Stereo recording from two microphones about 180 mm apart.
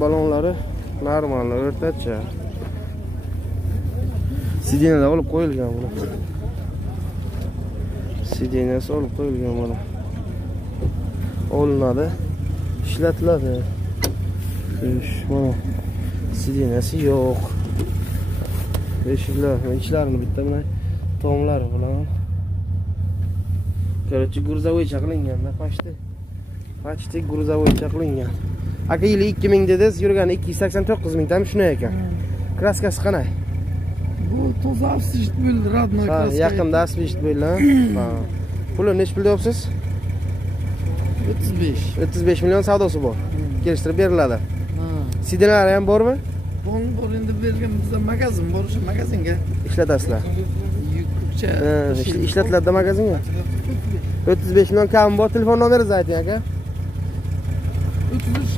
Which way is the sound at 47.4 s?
65° right (ahead or behind).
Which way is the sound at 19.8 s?
30° left (ahead or behind).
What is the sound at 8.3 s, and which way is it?
Speech, centre (ahead or behind).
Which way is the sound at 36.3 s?
Centre (ahead or behind).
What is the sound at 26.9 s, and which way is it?
Speech, 5° left (ahead or behind).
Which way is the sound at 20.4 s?
45° left (ahead or behind).